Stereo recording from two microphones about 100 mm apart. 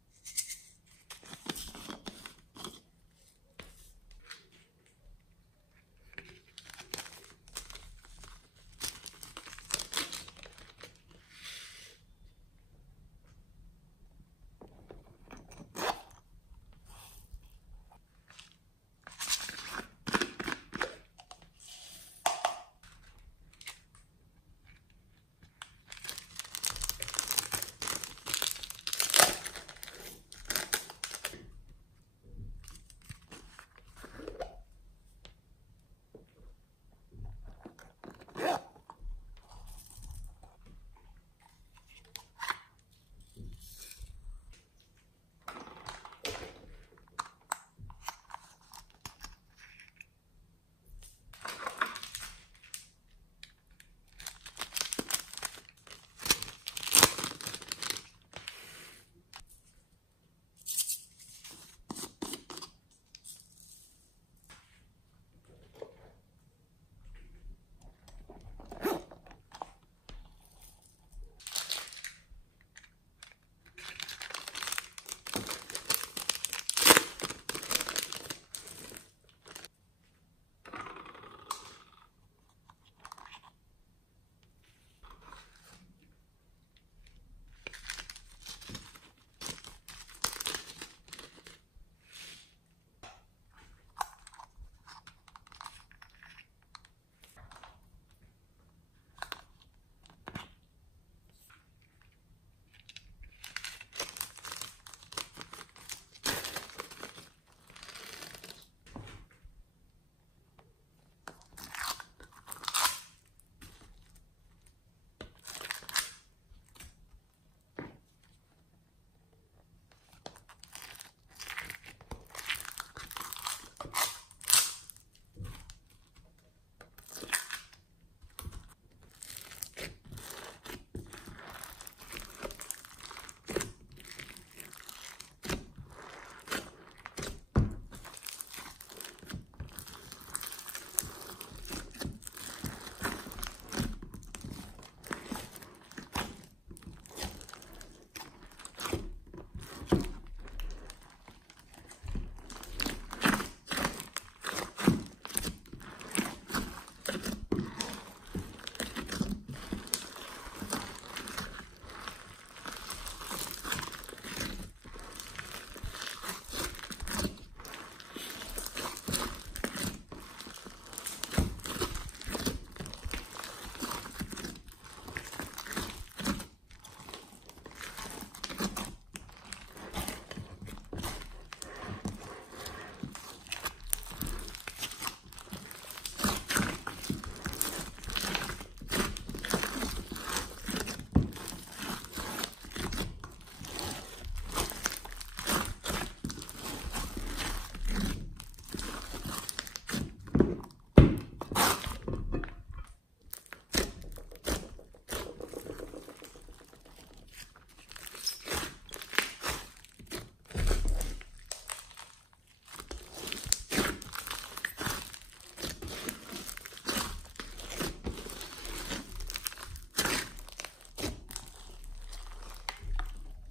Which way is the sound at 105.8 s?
25° right (ahead or behind).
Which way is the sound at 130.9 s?
5° left (ahead or behind).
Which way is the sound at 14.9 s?
20° right (ahead or behind).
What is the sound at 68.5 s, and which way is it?
Dog, 20° right (ahead or behind).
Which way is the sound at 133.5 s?
20° right (ahead or behind).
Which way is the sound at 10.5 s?
Centre (ahead or behind).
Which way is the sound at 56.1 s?
35° right (ahead or behind).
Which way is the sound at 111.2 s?
Centre (ahead or behind).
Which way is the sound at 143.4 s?
35° right (ahead or behind).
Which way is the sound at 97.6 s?
10° right (ahead or behind).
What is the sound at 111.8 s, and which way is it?
Crunch, centre (ahead or behind).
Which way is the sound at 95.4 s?
25° right (ahead or behind).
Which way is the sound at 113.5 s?
5° right (ahead or behind).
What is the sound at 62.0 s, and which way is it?
Chopping, 20° right (ahead or behind).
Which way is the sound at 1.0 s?
25° right (ahead or behind).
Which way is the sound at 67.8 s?
5° right (ahead or behind).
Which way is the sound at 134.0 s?
10° left (ahead or behind).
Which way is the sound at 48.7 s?
25° right (ahead or behind).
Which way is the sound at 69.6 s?
Centre (ahead or behind).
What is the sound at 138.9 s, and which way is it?
Crumpling, 15° right (ahead or behind).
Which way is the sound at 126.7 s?
15° right (ahead or behind).